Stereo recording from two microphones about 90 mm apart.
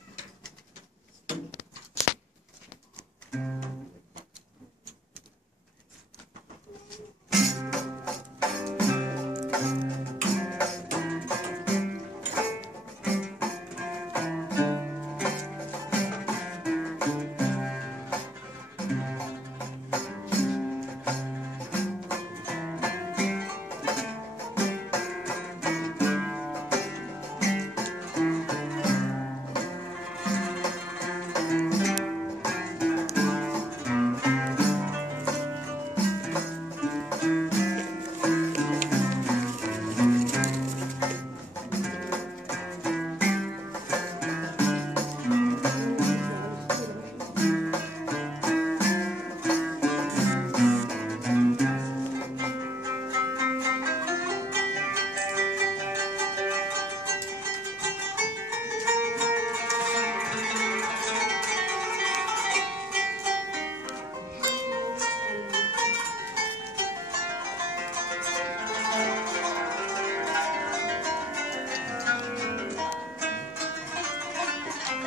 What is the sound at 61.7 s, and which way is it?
Zither, 10° right (ahead or behind).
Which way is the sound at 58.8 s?
20° right (ahead or behind).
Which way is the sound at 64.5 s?
45° right (ahead or behind).